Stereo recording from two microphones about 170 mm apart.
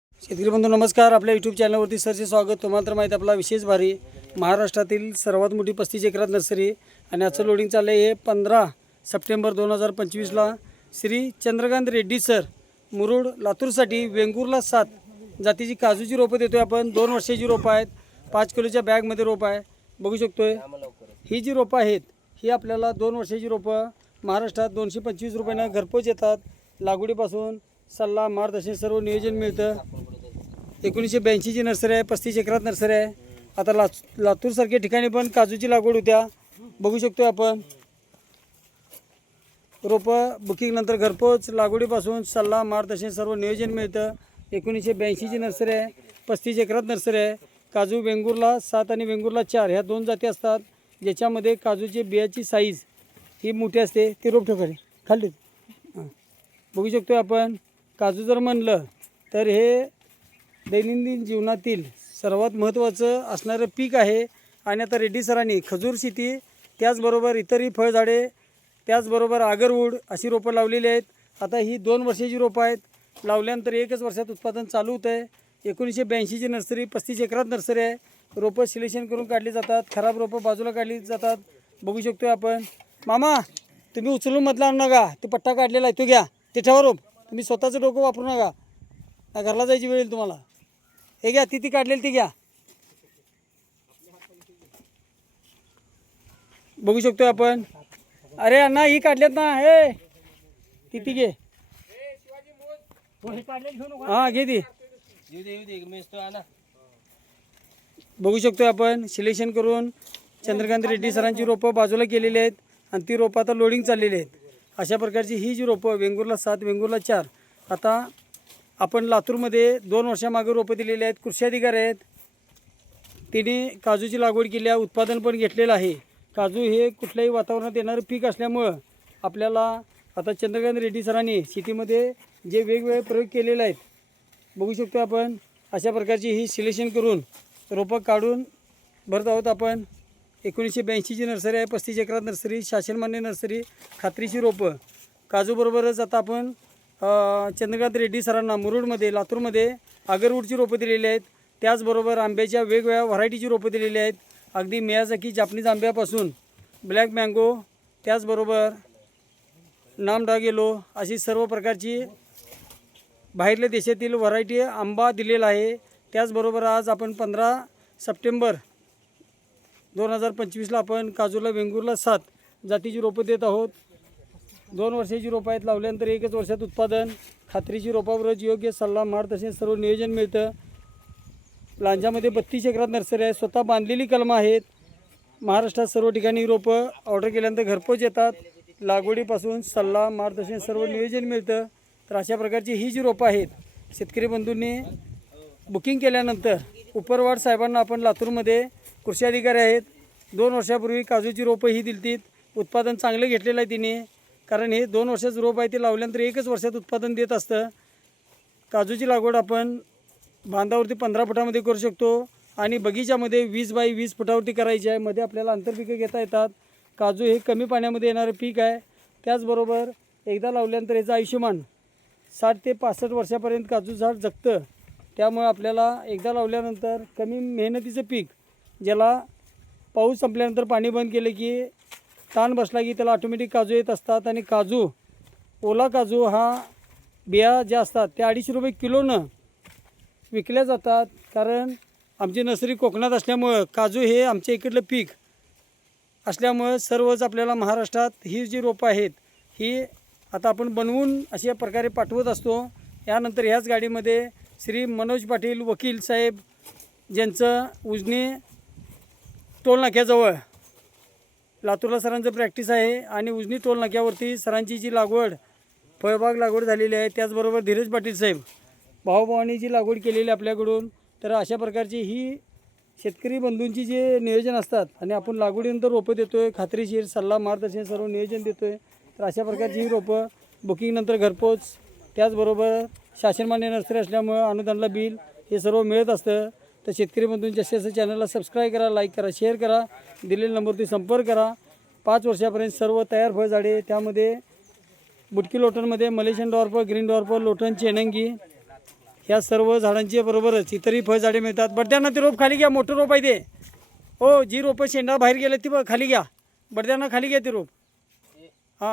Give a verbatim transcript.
शेतकरी बंधू नमस्कार, आपल्या यूट्यूब चॅनलवरती सरचे स्वागत। तुम्हाला तर माहिती आपला विशेष भारी महाराष्ट्रातील सर्वात मोठी पस्तीस एकरात नर्सरी आणि आजचं लोडिंग चाललं आहे पंधरा सप्टेंबर दोन हजार पंचवीसला श्री चंद्रकांत रेड्डी सर मुरुड लातूरसाठी वेंगुर्ला सात जातीची काजूची रोपं देतोय आपण। दोन वर्षाची रोपं आहेत, पाच किलोच्या बॅगमध्ये रोपं आहे, बघू शकतोय। ही जी रोपं आहेत ही आपल्याला दोन वर्षाची रोपं महाराष्ट्रात दोनशे पंचवीस रुपयांना घरपोच येतात। लागवडीपासून सल्ला मार्गदर्शन सर्व नियोजन मिळतं। एकोणीसशे ब्याऐंशीची नर्सरी आहे, पस्तीस एकरात नर्सरी आहे। आता ला लातूरसारख्या ठिकाणी पण काजूची लागवड होत्या, बघू शकतो आपण। रोपं बुकिंग नंतर घरपोच, लागवडीपासून सल्ला मार्गदर्शन सर्व नियोजन मिळतं। एकोणीसशे ब्याऐंशीची नर्सरी आहे, पस्तीस एकरात नर्सरी आहे। काजू वेंगुर्ला सात आणि वेंगुर्ला चार ह्या दोन जाती असतात, ज्याच्यामध्ये काजूची बियाची साईज ही मोठी असते। ती रोप ठोकाली खाली हां बघू शकतो आपण। काजू जर म्हणलं तर हे दैनंदिन जीवनातील सर्वात महत्त्वाचं असणारं पीक आहे। आणि आता रेड्डी सरांनी खजूर शेती त्याचबरोबर इतरही फळझाडे त्याचबरोबर आगरवूड अशी रोपं लावलेली आहेत। आता ही दोन वर्षाची रोपं आहेत, लावल्यानंतर एकच वर्षात उत्पादन चालू होतं आहे। एकोणीसशे ब्याऐंशीची नर्सरी पस्तीस एकरात नर्सरी आहे। रोपं सिलेक्शन करून काढली जातात, खराब रोपं बाजूला काढली जातात, बघू शकतो आपण। मामा तुम्ही उचलून मधला आणू नका, ते पट्टा काढलेला आहे तो घ्या, ते ठेवा रोप, तुम्ही स्वतःचं डोकं वापरू नका, ना घरला जायची वेळ येईल तुम्हाला। हे घ्या, ती ती काढलेली ती घ्या, बघू शकतो आपण। अरे अण्णा ही काढल्यात ना, हे ती ती घे, हां घे ती, बघू शकतो आपण। सिलेक्शन करून चंद्रकांत रेड्डी सरांची रोपं बाजूला केलेली आहेत आणि ती रोपं आता लोडिंग चाललेली आहेत। अशा प्रकारची ही जी रोपं वेंगुर्ला सात वेंगुर्ला चार आता आपण लातूरमध्ये दोन वर्षामागे रोपं दिलेली आहेत। कृषी अधिकारी आहेत, तिने काजूची लागवड केली आहे, उत्पादन पण घेतलेलं आहे। काजू हे कुठल्याही वातावरणात येणारं पीक असल्यामुळं आपल्याला आता चंद्रकांत रेड्डी सरांनी शेतीमध्ये जे वेगवेगळे प्रयोग केलेले आहेत, बघू शकतो आपण। अशा प्रकारची ही सिलेक्शन करून रोपं काढून भरत आहोत आपण। एकोणीसशे ब्याऐंशीची नर्सरी आहे, पस्तीस एकरात नर्सरी, शासनमान्य नर्सरी, खात्रीची रोपं। काजूबरोबरच आता आपण चंद्रकांत रेड्डी सरांना मुरुडमध्ये लातूरमध्ये आगरवूडची रोपं दिलेली आहेत। त्याचबरोबर आंब्याच्या वेगवेगळ्या व्हरायटीची रोपं दिलेली आहेत, अगदी मियाझाकी जापनीज आंब्यापासून ब्लॅक मँगो त्याचबरोबर नामडाग येलो अशी सर्व प्रकारची बाहेरल्या देशातील व्हरायटी आंबा दिलेला आहे। त्याचबरोबर आज आपण पंधरा सप्टेंबर दोन हजार पंचवीसला आपण काजूला वेंगुर्ला सात जातीची रोपं देत आहोत. दोन वर्षाची रोपं आहेत. लावल्यानंतर एकच वर्षात उत्पादन, खात्रीची रोपावरच योग्य सल्ला मार्गदर्शन सर्व नियोजन मिळतं. लांजामध्ये बत्तीस एकरात नर्सरी आहे. स्वतः बांधलेली कलमं आहेत. महाराष्ट्रात सर्व ठिकाणी रोपं ऑर्डर केल्यानंतर घरपोच येतात. लागवडीपासून सल्ला मार्गदर्शन सर्व नियोजन मिळतं. तर अशा प्रकारची ही जी रोपं आहेत शेतकरी बंधूंनी बुकिंग केल्यानंतर उपरवाड साहेबांना आपण लातूरमध्ये कृषी अधिकारी आहेत. दोन वर्षापूर्वी काजूची रोपं ही दिलतीत. उत्पादन चांगलं घेतलेलं आहे तिने, कारण हे दोन वर्षाचं रोप आहे ते लावल्यानंतर एकच वर्षात उत्पादन देत असतं. काजूची लागवड आपण बांधावरती पंधरा फुटामध्ये करू शकतो आणि बगीच्यामध्ये वीस बाय वीस फुटावरती करायची आहे. मध्ये आपल्याला आंतरपिकं घेता येतात. काजू हे कमी पाण्यामध्ये येणारं पीक आहे. त्याचबरोबर एकदा लावल्यानंतर याचं आयुष्यमान साठ ते पासष्ट वर्षापर्यंत काजू झाड जगतं. त्यामुळे आपल्याला एकदा लावल्यानंतर कमी मेहनतीचं पीक, ज्याला पाऊस संपल्यानंतर पाणी बंद केलं की ताण बसला की त्याला ऑटोमॅटिक काजू येत असतात. आणि काजू ओला काजू हा बिया ज्या असतात त्या अडीचशे रुपये किलोनं विकल्या जातात. कारण आमची नर्सरी कोकणात असल्यामुळं काजू हे आमच्या इकडलं पीक असल्यामुळं सर्वच आपल्याला महाराष्ट्रात ही जी रोपं आहेत ही आता आपण बनवून अशा प्रकारे पाठवत असतो. यानंतर ह्याच गाडीमध्ये श्री मनोज पाटील वकील साहेब, ज्यांचं उजनी टोलनाक्याजवळ लातूरला सरांचं प्रॅक्टिस आहे आणि उजनी टोलनाक्यावरती सरांची जी लागवड फळबाग लागवड झालेली आहे. त्याचबरोबर धीरज पाटील साहेब भाऊभावांनी जी लागवड केलेली आपल्याकडून. तर अशा प्रकारची ही शेतकरी बंधूंची जे नियोजन असतात आणि आपण लागवडीनंतर रोपं देतो आहे. खात्रीशीर सल्ला मार्गदर्शन सर्व नियोजन देतो आहे. तर अशा प्रकारची ही रोपं बुकिंगनंतर घरपोच, त्याचबरोबर शासनमान्य नर्सरी असल्यामुळं अनुदानला बिल हे सर्व मिळत असतं. तर शेतकरी बंधूंच्या जास्तीत जास्त चॅनलला सबस्क्राईब करा, लाईक करा, शेअर करा, दिलेल्या नंबरवरती संपर्क करा. पाच वर्षापर्यंत सर्व तयार फळझाडे, त्यामध्ये बुटकी लोटनमध्ये Malaysian dwarf, green dwarf, Lotan, चेनंगी ह्या सर्व झाडांच्या बरोबरच इतरही फळझाडे मिळतात. बडद्यांना ते रोप खाली घ्या, मोठं रोप आहे ते. हो, जी रोपं शेंडा बाहेर गेले ती खाली घ्या. बडद्यांना खाली घ्या ते रोप.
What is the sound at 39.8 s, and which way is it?
Speech, 15° left (ahead or behind).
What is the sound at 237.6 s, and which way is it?
Speech, 10° right (ahead or behind).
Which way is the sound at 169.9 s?
5° left (ahead or behind).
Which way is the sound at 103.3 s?
30° right (ahead or behind).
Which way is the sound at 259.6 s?
5° left (ahead or behind).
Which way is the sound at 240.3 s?
15° right (ahead or behind).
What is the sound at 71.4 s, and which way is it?
Speech, 25° left (ahead or behind).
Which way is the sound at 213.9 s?
Centre (ahead or behind).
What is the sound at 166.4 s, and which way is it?
Speech, centre (ahead or behind).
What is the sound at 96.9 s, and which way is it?
A man's voice, 5° left (ahead or behind).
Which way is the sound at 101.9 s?
85° right.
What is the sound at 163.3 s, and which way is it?
Speech, 5° left (ahead or behind).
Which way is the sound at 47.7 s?
5° right (ahead or behind).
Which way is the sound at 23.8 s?
Centre (ahead or behind).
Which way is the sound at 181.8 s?
10° right (ahead or behind).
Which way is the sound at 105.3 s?
50° left (ahead or behind).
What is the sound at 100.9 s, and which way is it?
Speech, 50° right (ahead or behind).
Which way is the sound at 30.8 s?
Centre (ahead or behind).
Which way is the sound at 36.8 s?
20° left (ahead or behind).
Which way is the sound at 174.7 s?
5° right (ahead or behind).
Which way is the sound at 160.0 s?
5° left (ahead or behind).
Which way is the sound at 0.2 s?
Centre (ahead or behind).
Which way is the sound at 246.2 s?
Centre (ahead or behind).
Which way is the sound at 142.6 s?
Centre (ahead or behind).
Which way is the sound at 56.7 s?
10° right (ahead or behind).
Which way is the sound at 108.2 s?
Centre (ahead or behind).